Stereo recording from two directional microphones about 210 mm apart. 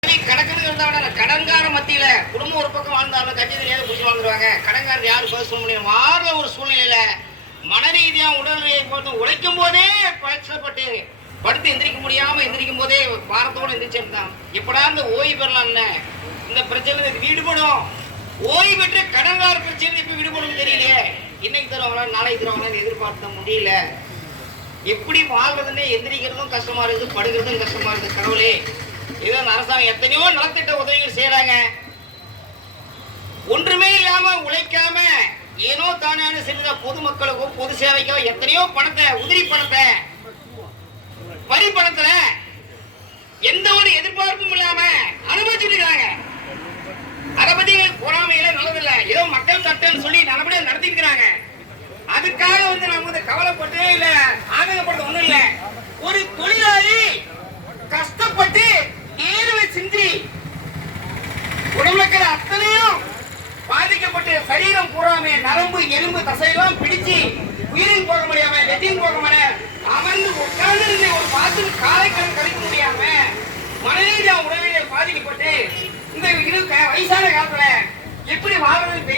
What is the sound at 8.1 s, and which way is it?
A woman's voice, 40° right (ahead or behind).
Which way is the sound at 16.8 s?
35° right (ahead or behind).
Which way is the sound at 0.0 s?
40° right (ahead or behind).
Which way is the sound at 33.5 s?
35° right (ahead or behind).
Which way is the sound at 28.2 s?
30° right (ahead or behind).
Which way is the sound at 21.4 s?
35° right (ahead or behind).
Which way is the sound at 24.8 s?
35° right (ahead or behind).